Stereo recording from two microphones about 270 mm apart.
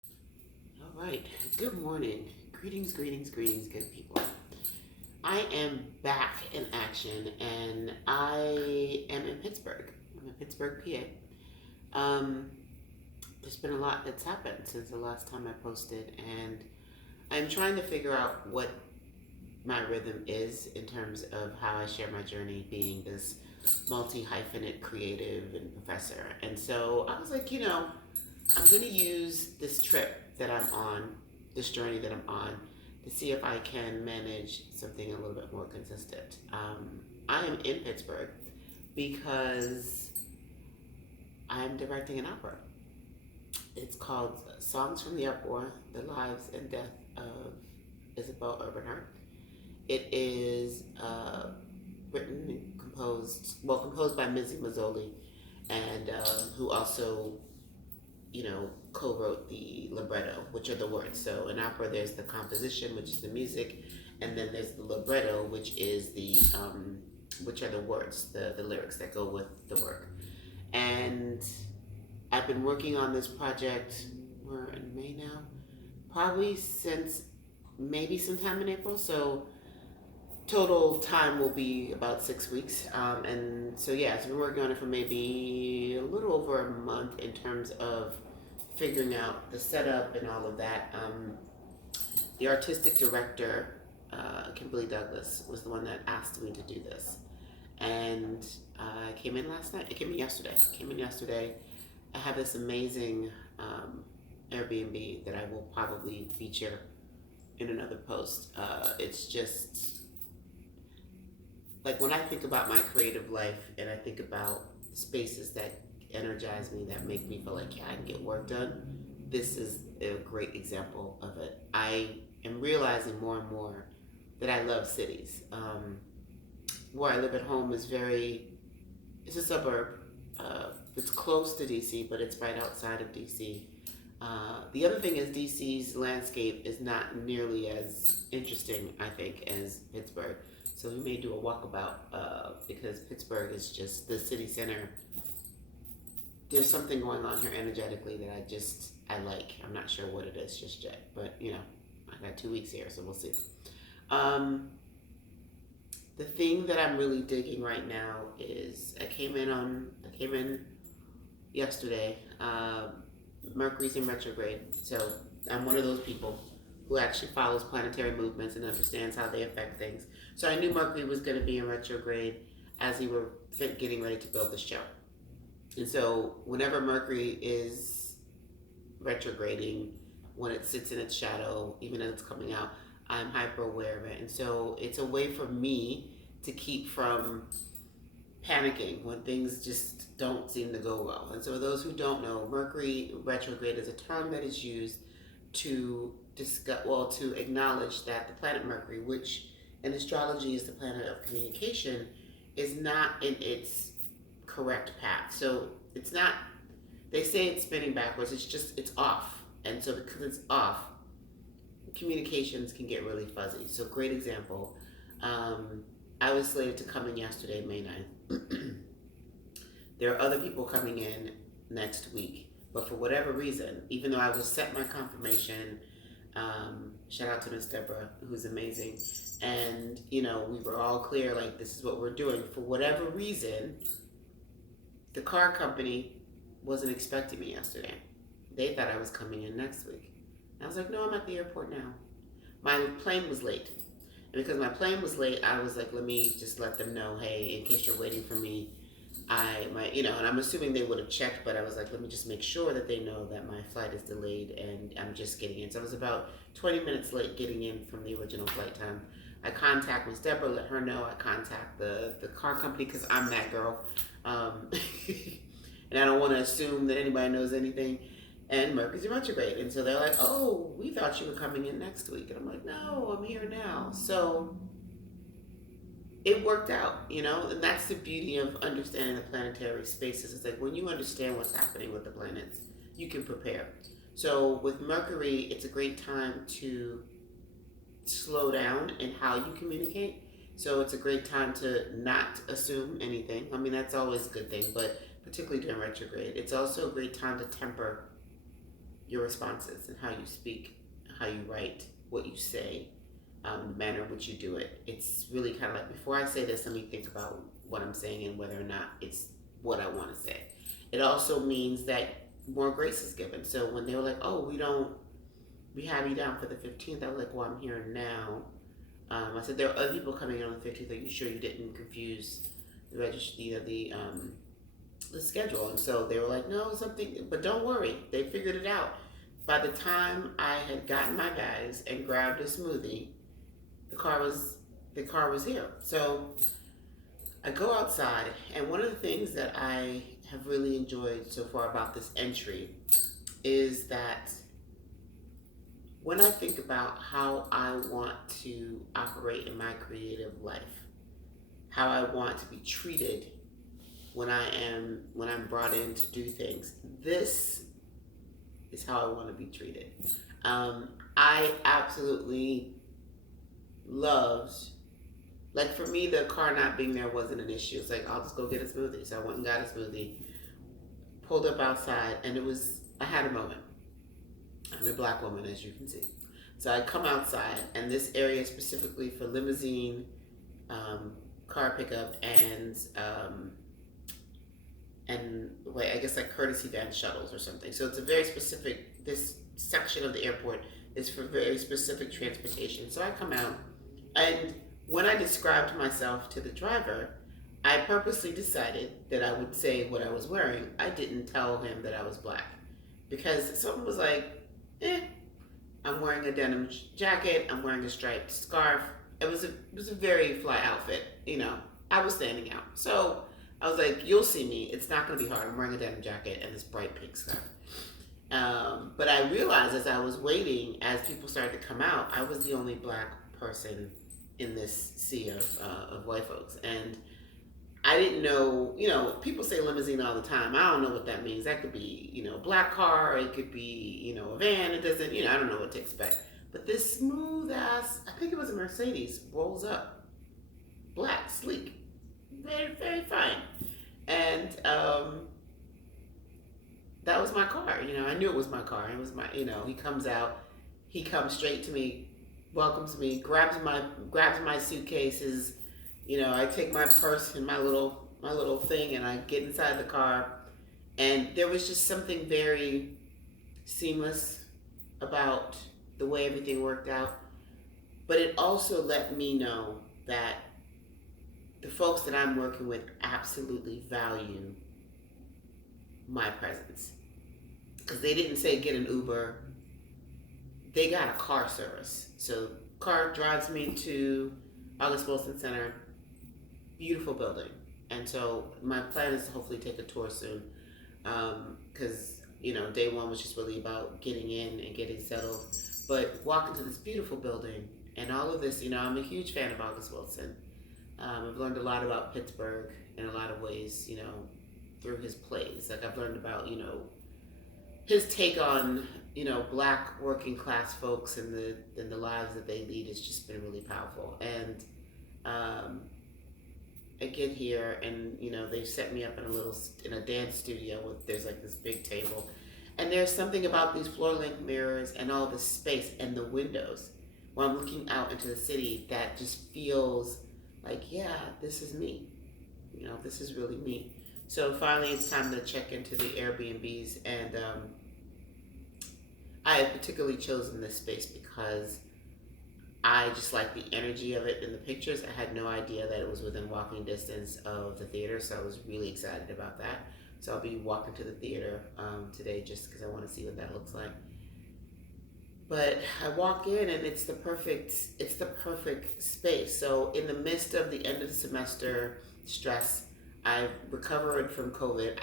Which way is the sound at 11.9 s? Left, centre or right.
Left.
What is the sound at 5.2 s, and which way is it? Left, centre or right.
Speech, centre.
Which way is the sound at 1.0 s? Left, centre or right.
Left.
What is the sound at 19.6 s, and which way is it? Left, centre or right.
Speech, left.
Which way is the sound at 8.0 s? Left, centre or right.
Centre.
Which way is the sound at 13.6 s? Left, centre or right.
Left.